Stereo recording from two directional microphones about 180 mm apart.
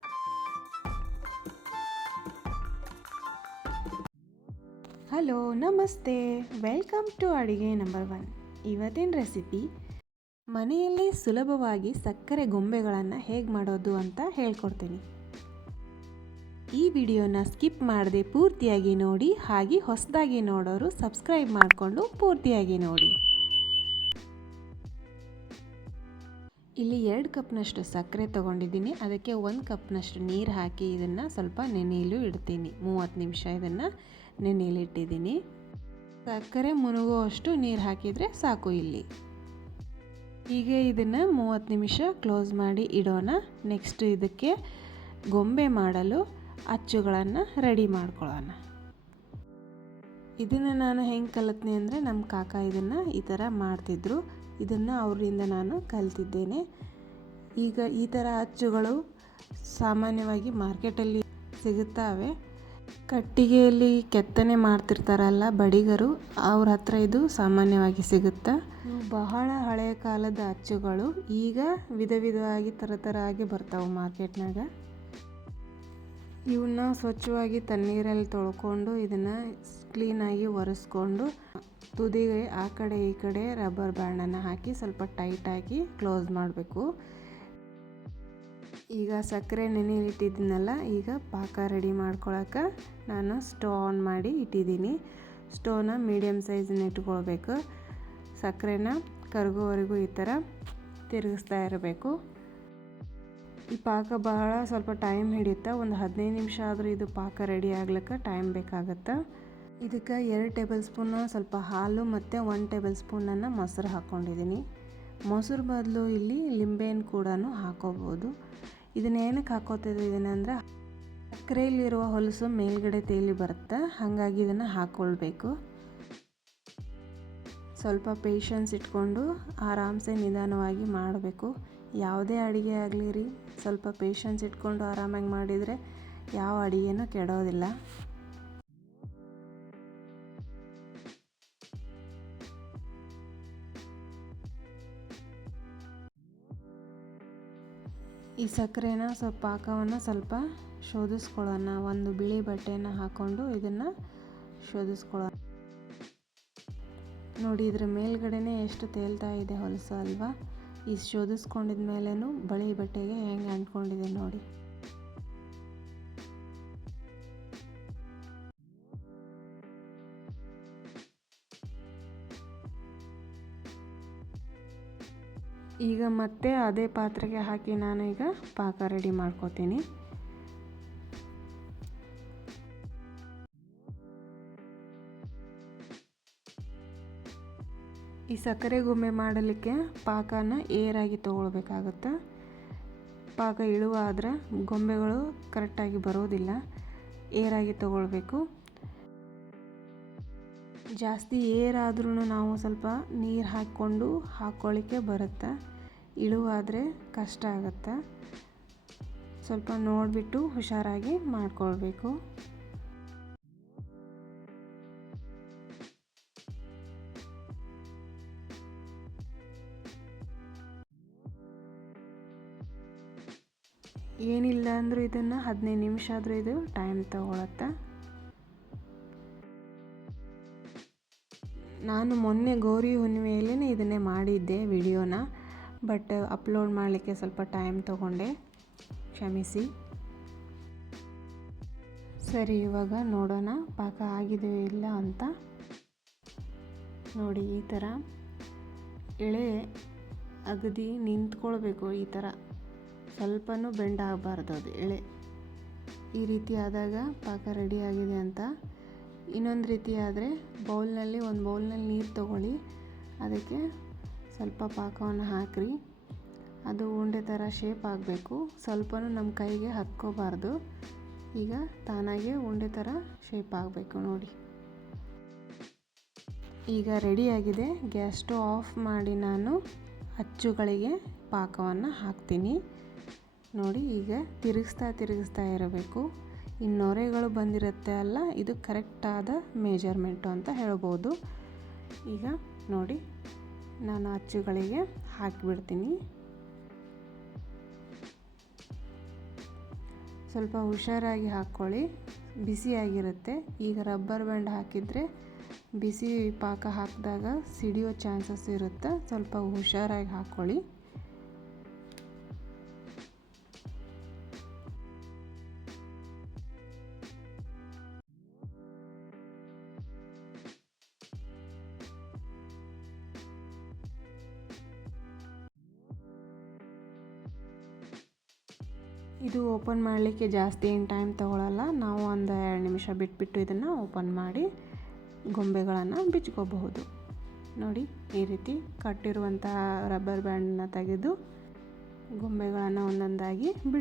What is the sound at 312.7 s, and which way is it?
Music, centre (ahead or behind).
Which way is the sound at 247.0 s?
Centre (ahead or behind).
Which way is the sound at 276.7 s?
25° right (ahead or behind).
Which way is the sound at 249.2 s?
10° right (ahead or behind).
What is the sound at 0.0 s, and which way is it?
Music, centre (ahead or behind).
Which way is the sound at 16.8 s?
30° right (ahead or behind).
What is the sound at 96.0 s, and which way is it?
Speech, centre (ahead or behind).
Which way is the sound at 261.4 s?
20° right (ahead or behind).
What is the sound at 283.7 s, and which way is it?
A woman's voice, 20° right (ahead or behind).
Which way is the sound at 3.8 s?
Centre (ahead or behind).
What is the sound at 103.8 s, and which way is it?
A woman's voice, 10° right (ahead or behind).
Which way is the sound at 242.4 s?
20° right (ahead or behind).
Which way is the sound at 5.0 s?
25° right (ahead or behind).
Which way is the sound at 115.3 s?
20° right (ahead or behind).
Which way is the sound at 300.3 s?
20° right (ahead or behind).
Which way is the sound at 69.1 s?
20° right (ahead or behind).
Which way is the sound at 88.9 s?
20° right (ahead or behind).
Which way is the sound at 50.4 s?
25° right (ahead or behind).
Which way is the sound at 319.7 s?
Centre (ahead or behind).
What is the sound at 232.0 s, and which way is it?
Speech, centre (ahead or behind).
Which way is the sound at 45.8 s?
30° right (ahead or behind).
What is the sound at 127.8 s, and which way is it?
Speech, 25° right (ahead or behind).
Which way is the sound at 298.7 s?
Centre (ahead or behind).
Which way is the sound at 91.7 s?
15° right (ahead or behind).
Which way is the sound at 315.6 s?
Centre (ahead or behind).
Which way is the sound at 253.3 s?
15° right (ahead or behind).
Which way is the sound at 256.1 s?
20° right (ahead or behind).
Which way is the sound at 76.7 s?
15° right (ahead or behind).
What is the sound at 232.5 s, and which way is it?
A woman's voice, 20° right (ahead or behind).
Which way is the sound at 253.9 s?
15° right (ahead or behind).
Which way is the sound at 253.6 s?
Centre (ahead or behind).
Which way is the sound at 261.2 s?
Centre (ahead or behind).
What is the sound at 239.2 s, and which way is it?
Speech, 15° right (ahead or behind).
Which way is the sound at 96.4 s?
10° right (ahead or behind).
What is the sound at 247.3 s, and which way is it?
Speech, 15° right (ahead or behind).